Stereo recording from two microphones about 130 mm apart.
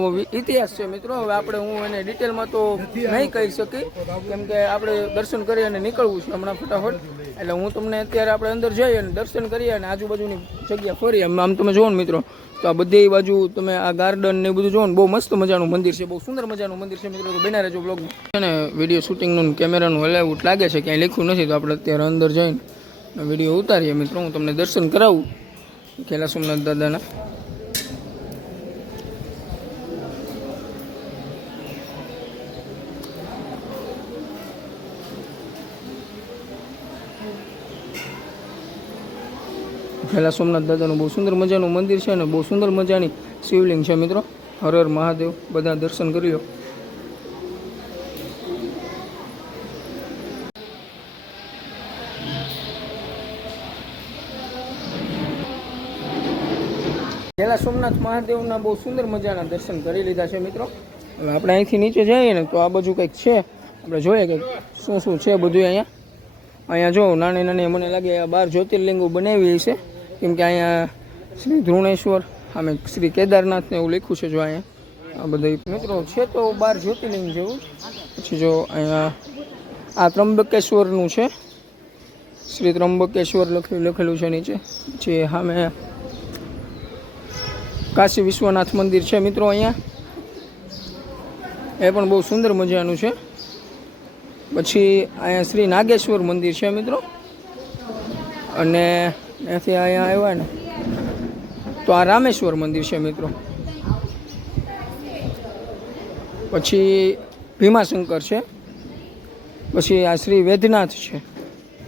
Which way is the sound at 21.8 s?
30° right (ahead or behind).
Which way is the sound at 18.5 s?
20° right (ahead or behind).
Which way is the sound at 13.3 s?
30° left (ahead or behind).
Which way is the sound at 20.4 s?
20° right (ahead or behind).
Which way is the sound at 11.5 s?
5° left (ahead or behind).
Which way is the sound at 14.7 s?
25° right (ahead or behind).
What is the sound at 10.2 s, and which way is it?
Speech, 25° right (ahead or behind).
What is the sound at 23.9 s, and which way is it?
Speech, centre (ahead or behind).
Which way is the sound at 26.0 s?
30° right (ahead or behind).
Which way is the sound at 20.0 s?
5° right (ahead or behind).